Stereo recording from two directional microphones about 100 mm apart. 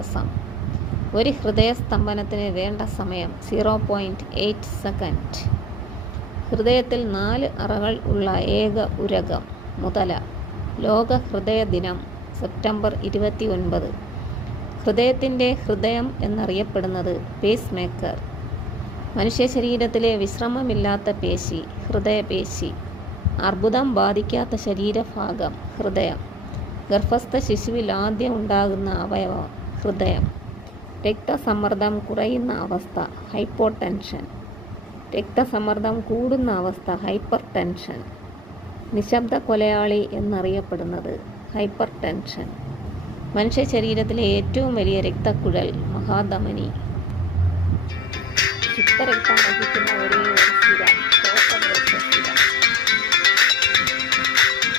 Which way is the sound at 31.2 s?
55° left (ahead or behind).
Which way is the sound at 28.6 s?
55° left (ahead or behind).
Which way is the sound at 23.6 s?
35° left (ahead or behind).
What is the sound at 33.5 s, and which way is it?
A woman's voice, 75° left (ahead or behind).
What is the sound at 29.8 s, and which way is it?
A woman's voice, 80° left.